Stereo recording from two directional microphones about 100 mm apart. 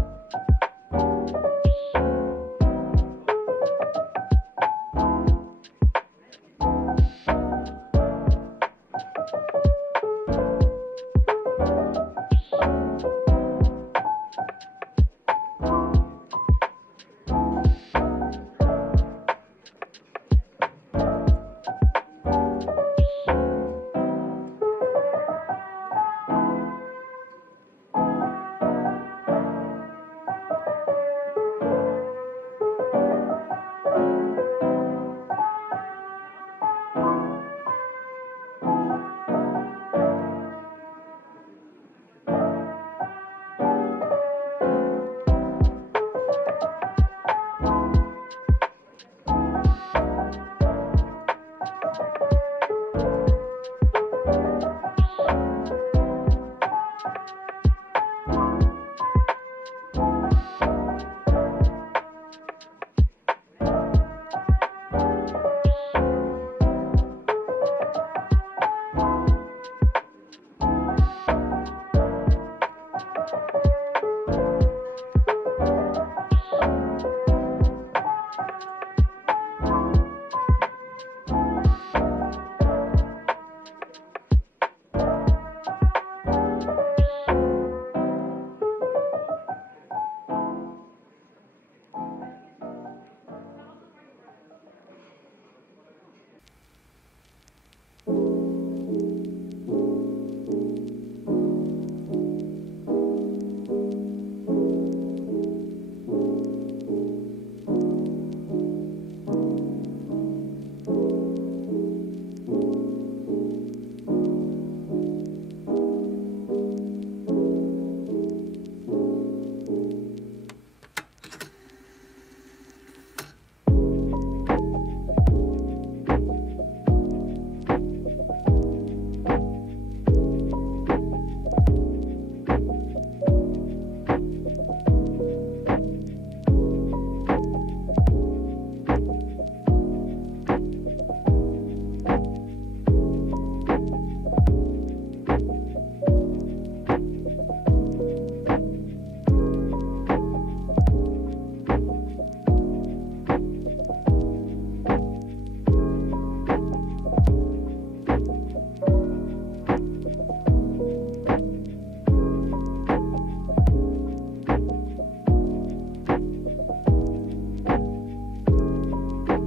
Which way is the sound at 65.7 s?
Centre (ahead or behind).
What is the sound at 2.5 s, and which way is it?
Music, 15° right (ahead or behind).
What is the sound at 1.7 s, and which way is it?
Music, centre (ahead or behind).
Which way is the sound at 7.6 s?
15° right (ahead or behind).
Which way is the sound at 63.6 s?
15° right (ahead or behind).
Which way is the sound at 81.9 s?
15° right (ahead or behind).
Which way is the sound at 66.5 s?
15° right (ahead or behind).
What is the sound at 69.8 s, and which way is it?
Music, centre (ahead or behind).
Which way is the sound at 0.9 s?
15° right (ahead or behind).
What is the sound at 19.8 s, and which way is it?
Music, centre (ahead or behind).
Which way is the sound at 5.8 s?
Centre (ahead or behind).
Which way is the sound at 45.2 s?
15° right (ahead or behind).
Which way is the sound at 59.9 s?
15° right (ahead or behind).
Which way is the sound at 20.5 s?
15° right (ahead or behind).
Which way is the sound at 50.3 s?
15° right (ahead or behind).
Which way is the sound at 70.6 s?
15° right (ahead or behind).